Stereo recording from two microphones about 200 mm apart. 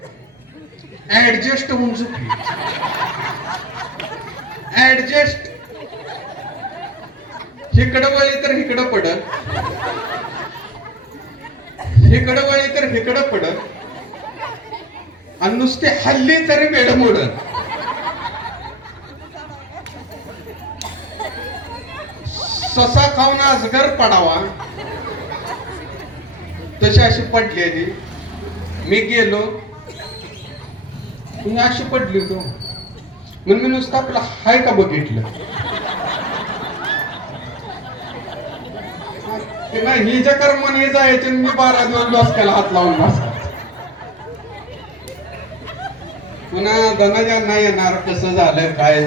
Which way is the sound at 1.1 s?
45° right (ahead or behind).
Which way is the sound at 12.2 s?
50° right (ahead or behind).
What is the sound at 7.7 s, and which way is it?
A man's voice, 50° right (ahead or behind).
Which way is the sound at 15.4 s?
45° right (ahead or behind).